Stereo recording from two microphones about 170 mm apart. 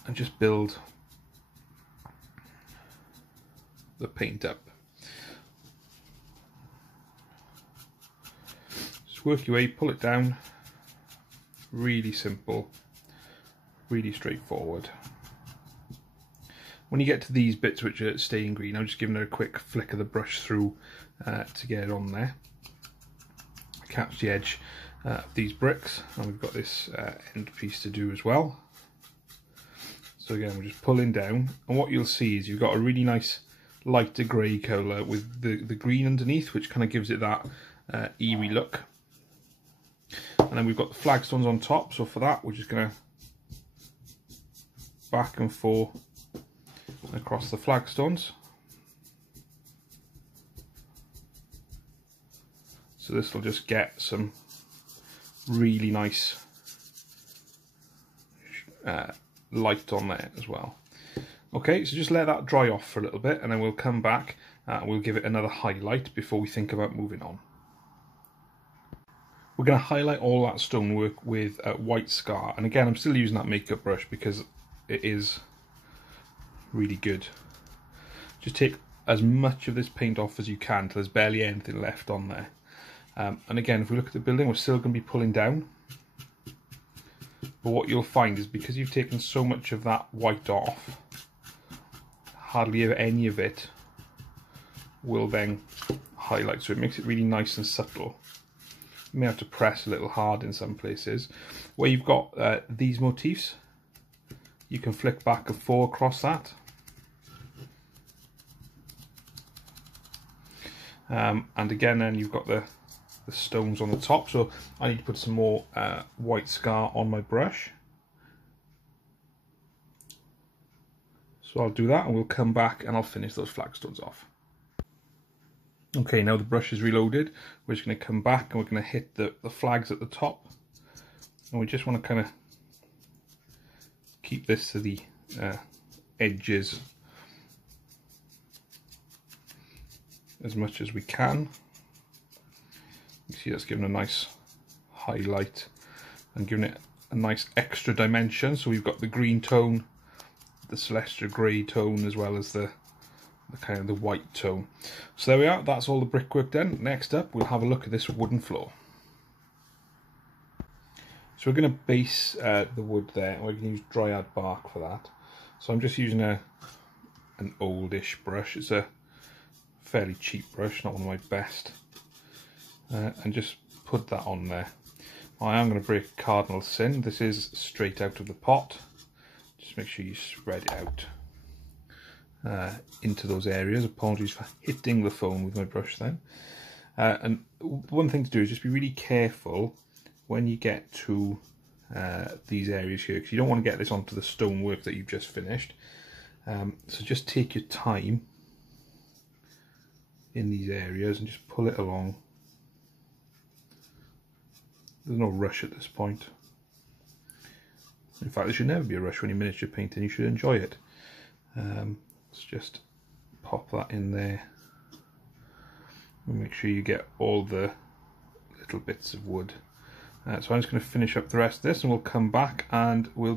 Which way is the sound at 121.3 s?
10° left (ahead or behind).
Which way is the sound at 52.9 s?
10° right (ahead or behind).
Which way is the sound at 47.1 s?
5° right (ahead or behind).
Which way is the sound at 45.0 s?
15° right (ahead or behind).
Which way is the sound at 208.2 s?
10° right (ahead or behind).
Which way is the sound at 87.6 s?
5° right (ahead or behind).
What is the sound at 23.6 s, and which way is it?
Speech, 5° right (ahead or behind).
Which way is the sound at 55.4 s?
10° right (ahead or behind).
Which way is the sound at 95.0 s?
5° right (ahead or behind).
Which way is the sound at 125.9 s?
20° left (ahead or behind).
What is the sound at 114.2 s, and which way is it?
Speech, 15° left (ahead or behind).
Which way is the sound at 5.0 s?
Centre (ahead or behind).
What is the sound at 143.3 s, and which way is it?
Speech, centre (ahead or behind).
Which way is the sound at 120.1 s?
15° left (ahead or behind).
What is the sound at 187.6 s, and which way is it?
Speech, 10° right (ahead or behind).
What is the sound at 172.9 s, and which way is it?
Speech, 5° right (ahead or behind).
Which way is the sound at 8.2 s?
10° right (ahead or behind).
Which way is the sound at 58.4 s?
5° right (ahead or behind).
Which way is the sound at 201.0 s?
15° right (ahead or behind).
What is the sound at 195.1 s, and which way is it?
Speech, 20° left (ahead or behind).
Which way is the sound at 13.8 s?
5° right (ahead or behind).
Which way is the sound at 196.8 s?
5° left (ahead or behind).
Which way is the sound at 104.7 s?
10° right (ahead or behind).